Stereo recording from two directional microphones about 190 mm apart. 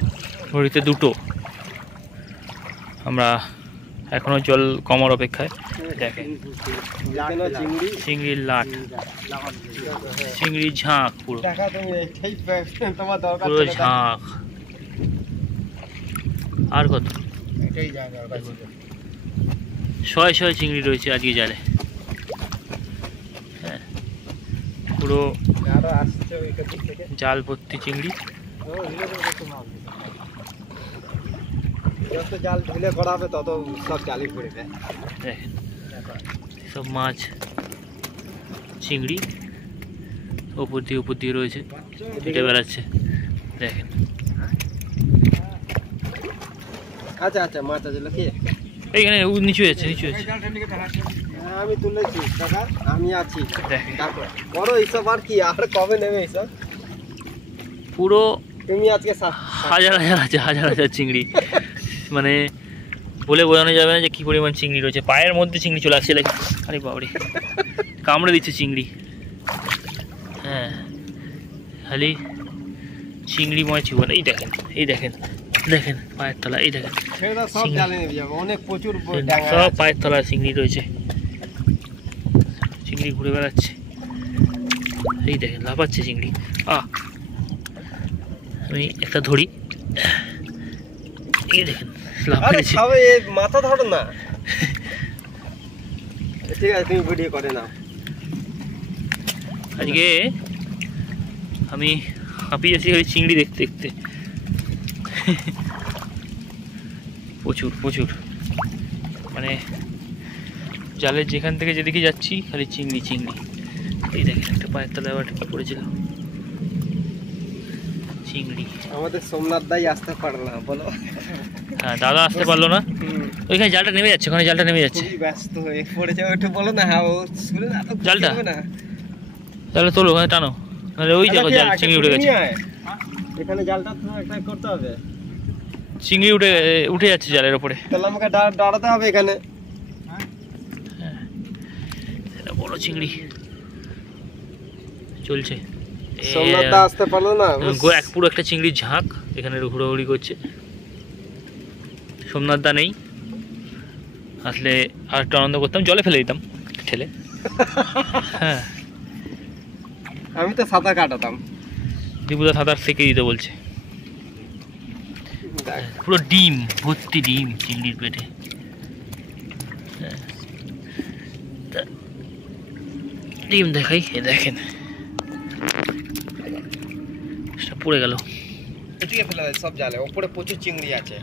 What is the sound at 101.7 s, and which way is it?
Speech, 5° left (ahead or behind).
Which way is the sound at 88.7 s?
15° right (ahead or behind).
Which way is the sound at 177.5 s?
10° right (ahead or behind).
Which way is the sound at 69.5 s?
15° left (ahead or behind).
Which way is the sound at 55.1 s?
15° left (ahead or behind).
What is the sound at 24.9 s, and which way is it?
Boat, 25° left (ahead or behind).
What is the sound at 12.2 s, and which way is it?
Speech, 20° left (ahead or behind).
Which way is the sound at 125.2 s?
65° right (ahead or behind).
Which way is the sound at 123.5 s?
5° right (ahead or behind).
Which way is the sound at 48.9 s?
5° right (ahead or behind).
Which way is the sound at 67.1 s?
10° left (ahead or behind).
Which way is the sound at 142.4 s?
Centre (ahead or behind).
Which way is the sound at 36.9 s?
Centre (ahead or behind).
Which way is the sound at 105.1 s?
5° left (ahead or behind).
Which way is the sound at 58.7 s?
30° left (ahead or behind).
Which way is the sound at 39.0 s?
45° right (ahead or behind).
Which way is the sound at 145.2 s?
5° right (ahead or behind).